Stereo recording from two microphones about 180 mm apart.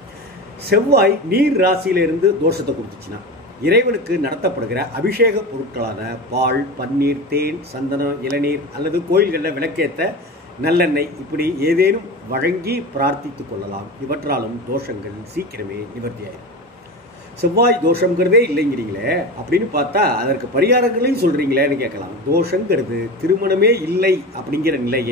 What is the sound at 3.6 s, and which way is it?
A man's voice, 60° right (ahead or behind).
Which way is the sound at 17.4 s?
60° right (ahead or behind).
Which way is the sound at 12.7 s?
60° right (ahead or behind).